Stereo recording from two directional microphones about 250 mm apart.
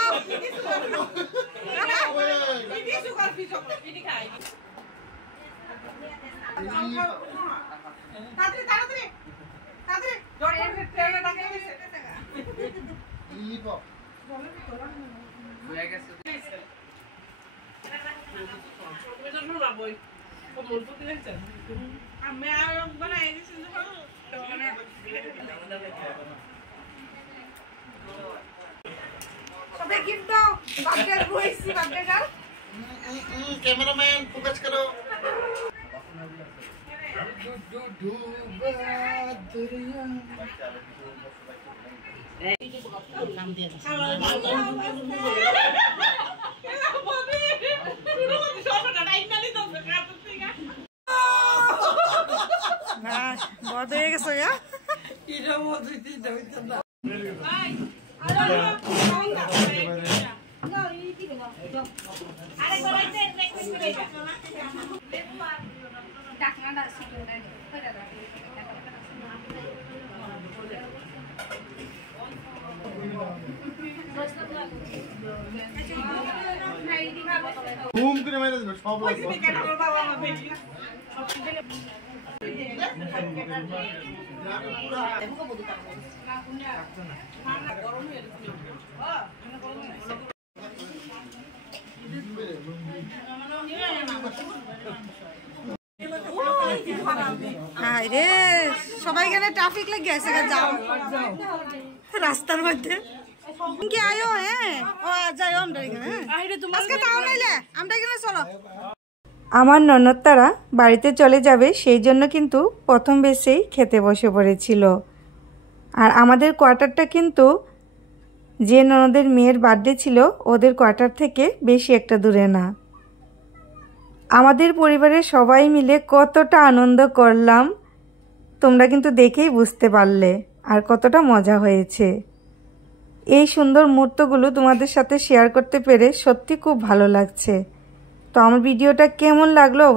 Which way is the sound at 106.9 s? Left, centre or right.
Centre.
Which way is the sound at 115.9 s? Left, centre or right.
Centre.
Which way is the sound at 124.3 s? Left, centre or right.
Centre.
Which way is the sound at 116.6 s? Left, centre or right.
Centre.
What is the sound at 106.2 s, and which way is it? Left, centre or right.
A woman's voice, right.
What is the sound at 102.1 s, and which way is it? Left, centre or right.
A woman's voice, centre.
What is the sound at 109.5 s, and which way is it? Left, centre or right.
A woman's voice, centre.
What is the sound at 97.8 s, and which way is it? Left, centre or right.
A woman's voice, centre.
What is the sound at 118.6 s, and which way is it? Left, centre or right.
A woman's voice, centre.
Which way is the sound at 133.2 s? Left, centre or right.
Centre.